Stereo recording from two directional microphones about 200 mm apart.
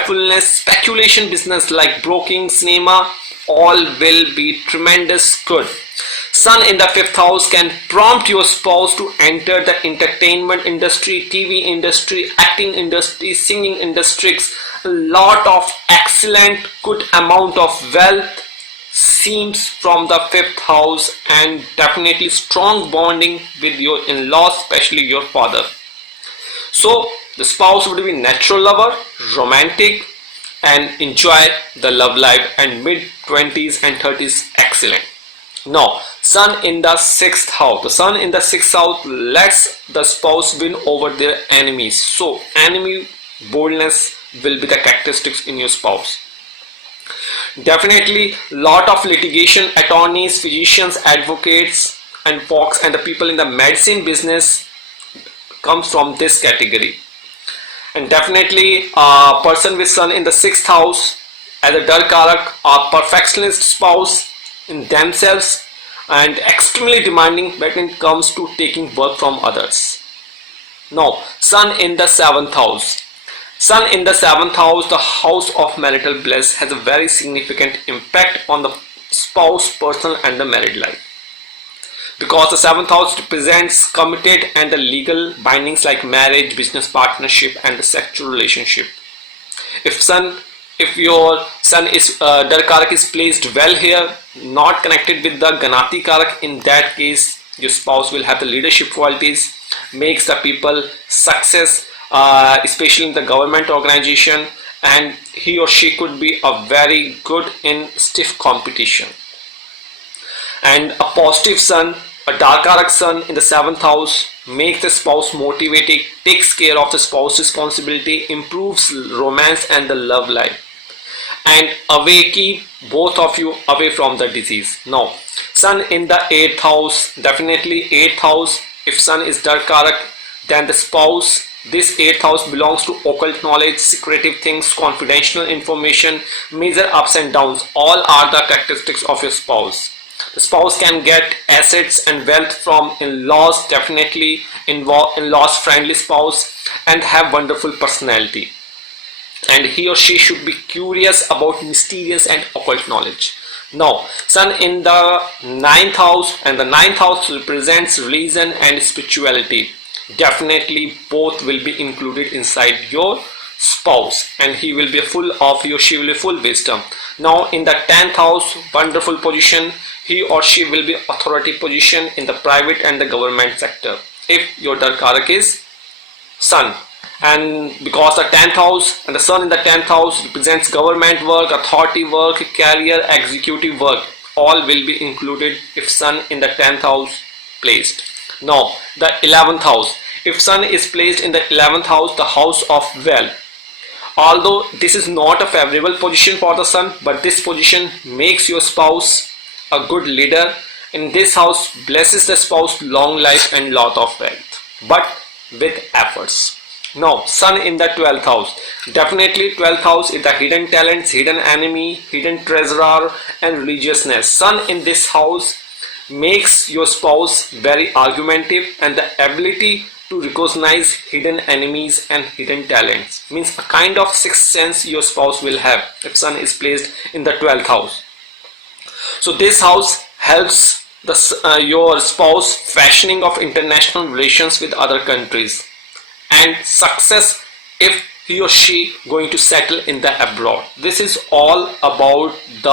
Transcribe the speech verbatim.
fullness, speculation business like broking, cinema, all will be tremendous good. Sun in the fifth house can prompt your spouse to enter the entertainment industry, T V industry, acting industry, singing industries. A lot of excellent, good amount of wealth seems from the fifth house, and definitely strong bonding with your in-laws, especially your father. So the spouse would be natural lover, romantic, and enjoy the love life, and mid twenties and thirties excellent. Now Sun in the sixth house. The Sun in the sixth house lets the spouse win over their enemies. So enemy boldness will be the characteristics in your spouse. Definitely lot of litigation, attorneys, physicians, advocates, and folks and the people in the medicine business comes from this category. And definitely a person with Sun in the sixth house as a Darkarak, a perfectionist spouse in themselves and extremely demanding when it comes to taking work from others. Now Sun in the seventh house. Sun in the seventh house, the house of marital bliss, has a very significant impact on the spouse, personal and the married life. Because the seventh house represents committed and the legal bindings like marriage, business partnership and the sexual relationship. If Sun, if your Sun is uh, Darkarak is placed well here, not connected with the Ganati Karak, in that case your spouse will have the leadership qualities, makes the people success, uh, especially in the government organization, and he or she could be a very good in stiff competition. And a positive Sun, a Darkarak Sun in the seventh house makes the spouse motivated, takes care of the spouse responsibility, improves romance and the love life, and away keep both of you away from the disease. Now Sun in the eighth house, definitely eighth house, if Sun is Darkarak, then the spouse, this eighth house belongs to occult knowledge, secretive things, confidential information, major ups and downs, all are the characteristics of your spouse. The spouse can get assets and wealth from in-laws, definitely in-laws friendly spouse, and have wonderful personality. And he or she should be curious about mysterious and occult knowledge. Now Sun in the ninth house, and the ninth house represents religion and spirituality. Definitely both will be included inside your spouse, and he will be full of, he or she will be full wisdom. Now in the tenth house, wonderful position, he or she will be authority position in the private and the government sector if your Darkarak is Sun. And because the tenth house and the Sun in the tenth house represents government work, authority work, career, executive work, all will be included if Sun in the tenth house placed. Now the eleventh house, if Sun is placed in the eleventh house, the house of wealth, although this is not a favorable position for the Sun, but this position makes your spouse a good leader. In this house blesses the spouse long life and lot of wealth, but with efforts. Now Sun in the twelfth house, definitely twelfth house is the hidden talents, hidden enemy, hidden treasurer and religiousness. Sun in this house makes your spouse very argumentative, and the ability to recognize hidden enemies and hidden talents, means a kind of sixth sense your spouse will have if Sun is placed in the twelfth house. So this house helps the, uh, your spouse fashioning of international relations with other countries, and success if he or she going to settle in the abroad. This is all about the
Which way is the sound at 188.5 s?
30° left (ahead or behind).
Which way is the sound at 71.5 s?
25° left (ahead or behind).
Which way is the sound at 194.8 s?
30° left (ahead or behind).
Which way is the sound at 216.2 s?
30° left (ahead or behind).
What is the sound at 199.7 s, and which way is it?
A man's voice, 30° left (ahead or behind).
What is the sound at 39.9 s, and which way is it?
A man's voice, 30° left (ahead or behind).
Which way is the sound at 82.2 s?
30° left (ahead or behind).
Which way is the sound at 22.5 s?
25° left (ahead or behind).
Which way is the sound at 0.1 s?
30° left (ahead or behind).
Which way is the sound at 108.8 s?
30° left (ahead or behind).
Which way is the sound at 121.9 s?
30° left (ahead or behind).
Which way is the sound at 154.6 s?
30° left (ahead or behind).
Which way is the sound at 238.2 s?
25° left (ahead or behind).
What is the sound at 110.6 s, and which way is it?
Speech, 30° left (ahead or behind).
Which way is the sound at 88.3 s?
30° left (ahead or behind).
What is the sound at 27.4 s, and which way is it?
A man's voice, 30° left (ahead or behind).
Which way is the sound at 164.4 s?
30° left (ahead or behind).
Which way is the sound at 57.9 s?
35° left (ahead or behind).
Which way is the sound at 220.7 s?
30° left (ahead or behind).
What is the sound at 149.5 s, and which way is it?
Speech, 30° left (ahead or behind).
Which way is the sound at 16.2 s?
30° left (ahead or behind).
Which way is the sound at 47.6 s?
30° left (ahead or behind).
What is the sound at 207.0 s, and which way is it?
A man's voice, 30° left (ahead or behind).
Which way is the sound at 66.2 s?
30° left (ahead or behind).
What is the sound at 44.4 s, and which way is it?
Speech, 30° left (ahead or behind).